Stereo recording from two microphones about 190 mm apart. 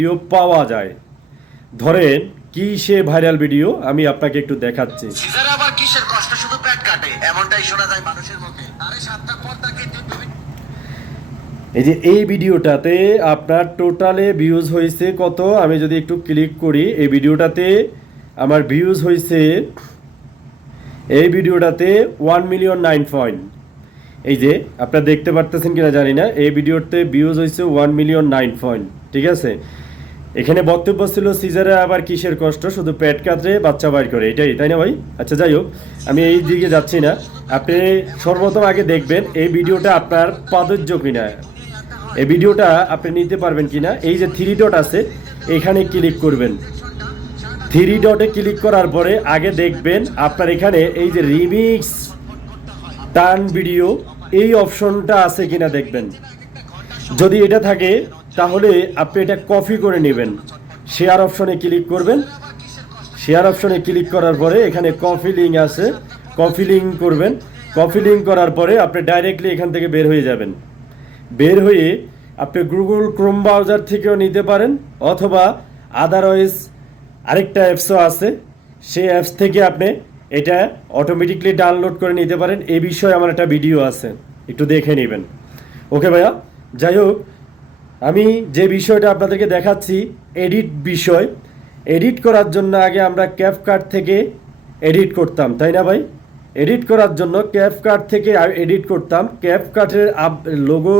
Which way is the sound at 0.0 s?
10° left (ahead or behind).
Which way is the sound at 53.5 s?
10° left (ahead or behind).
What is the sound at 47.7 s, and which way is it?
A man's voice, 5° left (ahead or behind).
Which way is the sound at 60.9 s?
5° left (ahead or behind).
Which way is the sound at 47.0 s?
20° right (ahead or behind).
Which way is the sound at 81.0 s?
10° left (ahead or behind).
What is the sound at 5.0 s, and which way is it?
A man's voice, 20° right (ahead or behind).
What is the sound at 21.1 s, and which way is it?
A man's voice, 5° left (ahead or behind).